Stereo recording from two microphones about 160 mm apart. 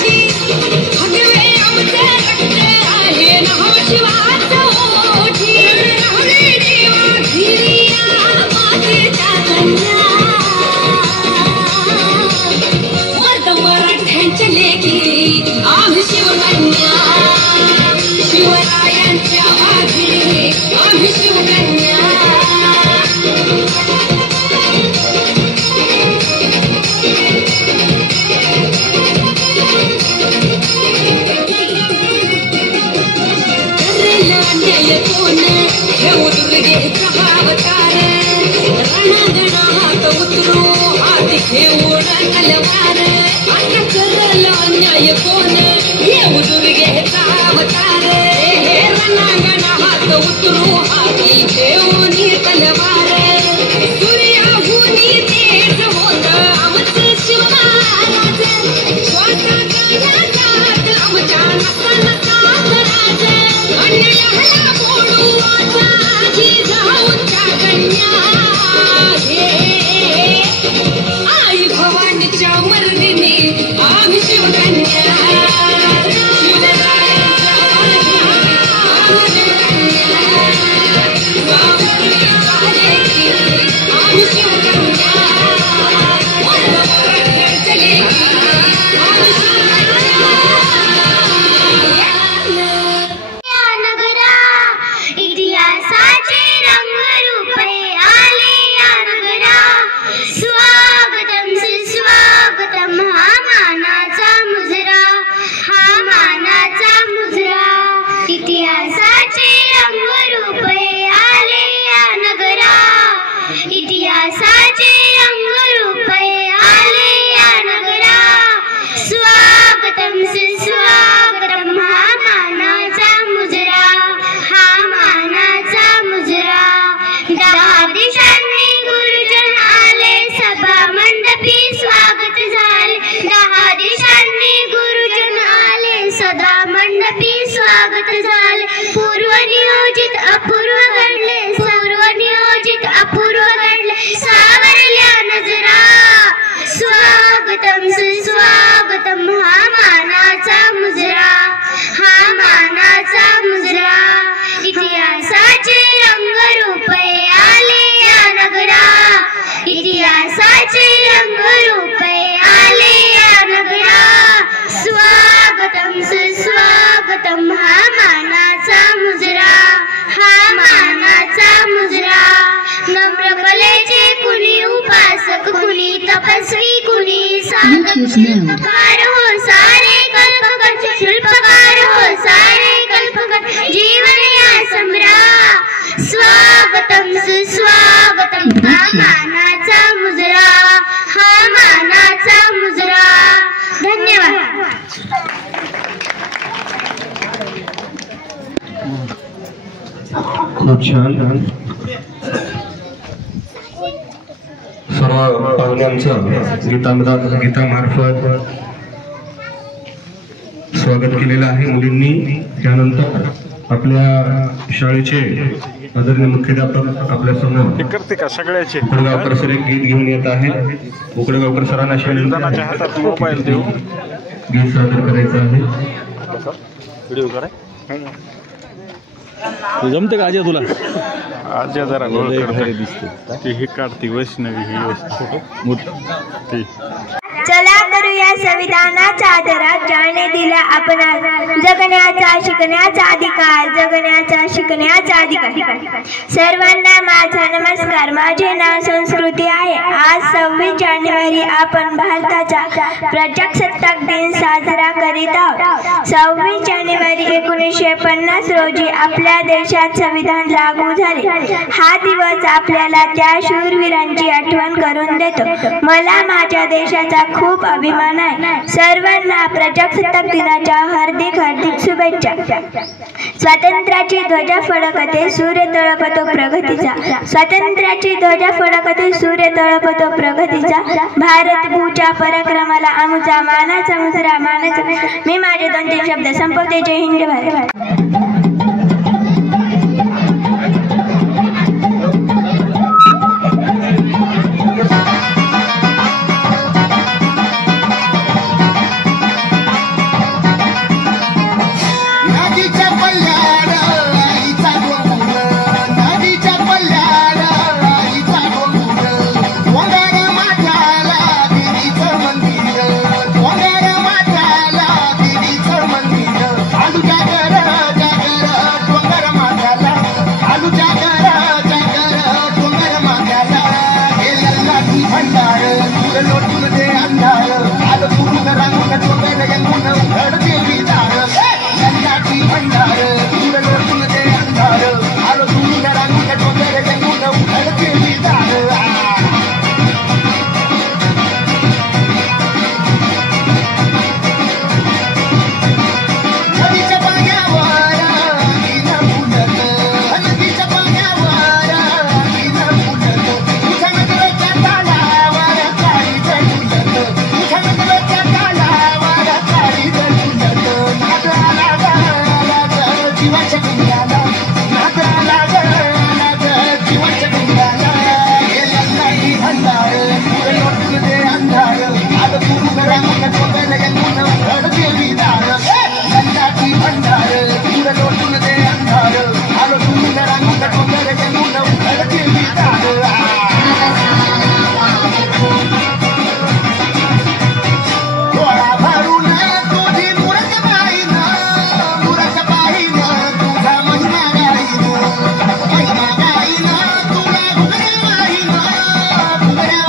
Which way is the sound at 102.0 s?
75° right (ahead or behind).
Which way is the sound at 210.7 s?
90° left.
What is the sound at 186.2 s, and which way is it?
Female singing, 75° right (ahead or behind).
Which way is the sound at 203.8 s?
45° right (ahead or behind).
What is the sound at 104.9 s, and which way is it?
Child singing, 70° right (ahead or behind).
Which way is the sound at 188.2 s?
75° right (ahead or behind).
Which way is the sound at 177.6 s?
70° right (ahead or behind).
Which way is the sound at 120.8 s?
65° right (ahead or behind).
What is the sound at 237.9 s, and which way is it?
A woman's voice, 5° left (ahead or behind).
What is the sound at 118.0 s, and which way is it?
Child singing, 65° right (ahead or behind).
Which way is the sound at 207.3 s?
90° left.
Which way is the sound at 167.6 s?
85° right.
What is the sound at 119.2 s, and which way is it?
Female singing, 65° right (ahead or behind).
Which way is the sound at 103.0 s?
75° right (ahead or behind).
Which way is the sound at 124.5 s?
65° right (ahead or behind).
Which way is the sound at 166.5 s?
75° right (ahead or behind).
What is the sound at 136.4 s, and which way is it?
Child singing, 70° right (ahead or behind).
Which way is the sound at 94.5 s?
70° right (ahead or behind).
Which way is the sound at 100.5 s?
70° right (ahead or behind).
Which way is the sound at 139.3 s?
75° right (ahead or behind).